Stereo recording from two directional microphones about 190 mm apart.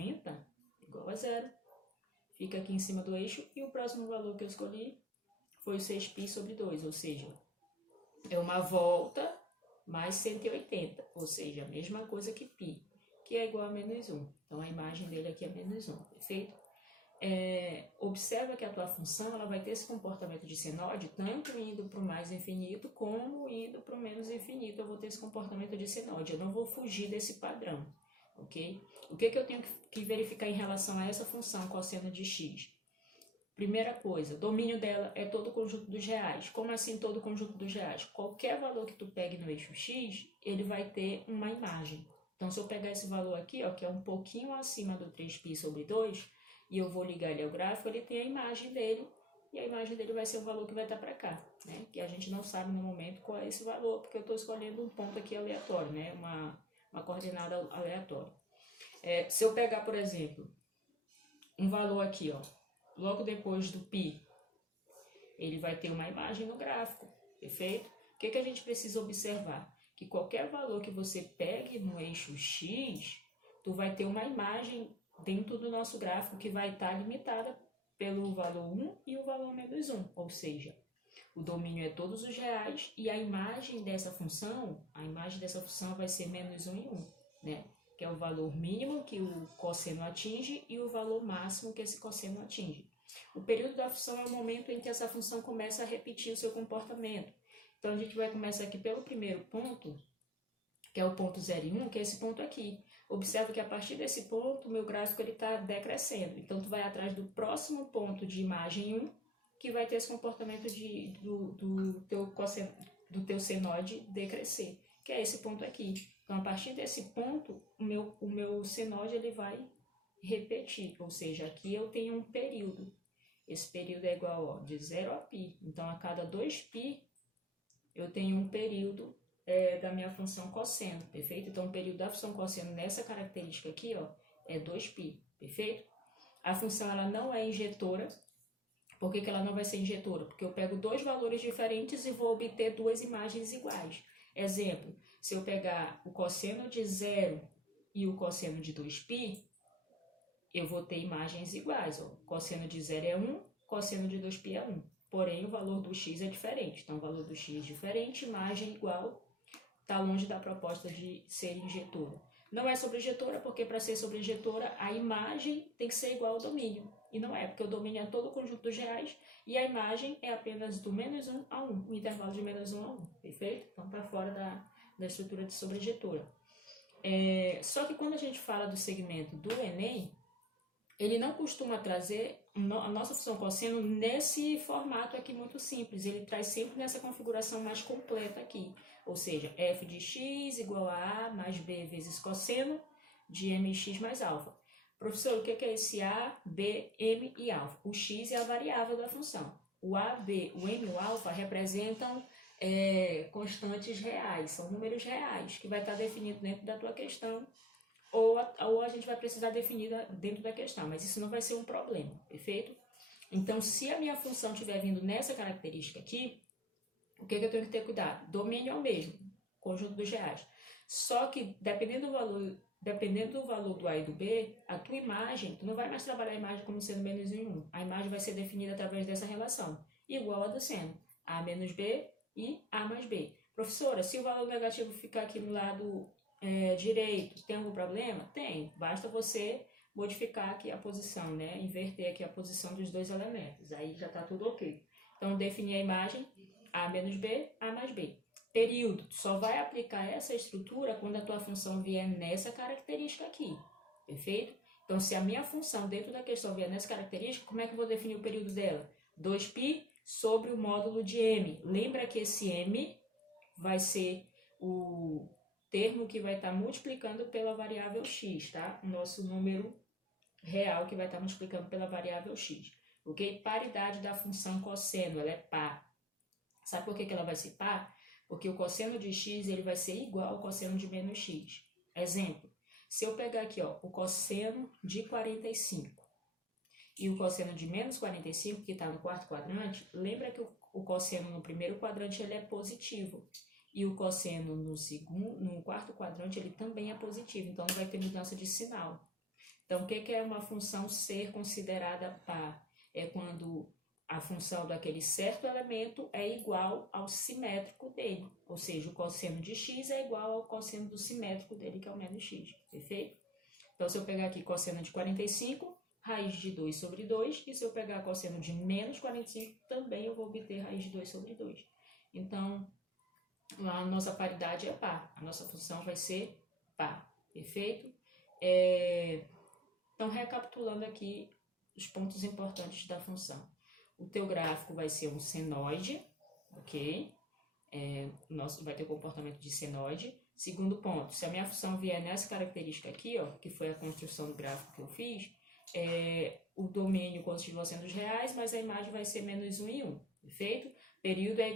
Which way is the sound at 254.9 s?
50° left (ahead or behind).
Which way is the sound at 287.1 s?
50° left (ahead or behind).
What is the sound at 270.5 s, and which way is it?
Speech, 50° left (ahead or behind).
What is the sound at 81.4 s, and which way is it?
A woman's voice, 50° left (ahead or behind).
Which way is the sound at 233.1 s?
50° left (ahead or behind).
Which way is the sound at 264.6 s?
40° left (ahead or behind).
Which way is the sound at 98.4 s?
50° left (ahead or behind).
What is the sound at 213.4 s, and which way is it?
Speech, 50° left (ahead or behind).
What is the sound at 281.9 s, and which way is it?
Speech, 50° left (ahead or behind).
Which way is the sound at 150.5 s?
50° left (ahead or behind).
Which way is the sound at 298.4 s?
50° left (ahead or behind).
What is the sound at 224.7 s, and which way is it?
Speech, 50° left (ahead or behind).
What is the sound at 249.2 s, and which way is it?
Speech, 50° left (ahead or behind).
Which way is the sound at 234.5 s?
50° left (ahead or behind).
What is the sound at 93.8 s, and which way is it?
A woman's voice, 50° left (ahead or behind).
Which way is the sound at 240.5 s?
50° left (ahead or behind).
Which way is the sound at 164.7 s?
50° left (ahead or behind).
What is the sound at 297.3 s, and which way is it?
Speech, 5° left (ahead or behind).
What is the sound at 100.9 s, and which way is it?
A woman's voice, 50° left (ahead or behind).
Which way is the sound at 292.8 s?
50° left (ahead or behind).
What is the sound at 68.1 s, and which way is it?
Speech, 50° left (ahead or behind).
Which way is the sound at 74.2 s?
50° left (ahead or behind).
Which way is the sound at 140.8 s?
50° left (ahead or behind).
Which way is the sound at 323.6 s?
50° left (ahead or behind).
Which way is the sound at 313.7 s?
50° left (ahead or behind).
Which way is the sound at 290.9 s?
50° left (ahead or behind).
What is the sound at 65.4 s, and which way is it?
Speech, 50° left (ahead or behind).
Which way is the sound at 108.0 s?
50° left (ahead or behind).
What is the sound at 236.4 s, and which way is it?
Speech, 50° left (ahead or behind).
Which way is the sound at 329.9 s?
50° left (ahead or behind).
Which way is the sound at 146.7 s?
50° left (ahead or behind).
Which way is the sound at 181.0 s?
50° left (ahead or behind).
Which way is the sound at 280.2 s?
45° left (ahead or behind).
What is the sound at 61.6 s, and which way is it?
Speech, 50° left (ahead or behind).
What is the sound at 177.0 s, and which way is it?
A woman's voice, 50° left (ahead or behind).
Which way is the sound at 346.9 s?
50° left (ahead or behind).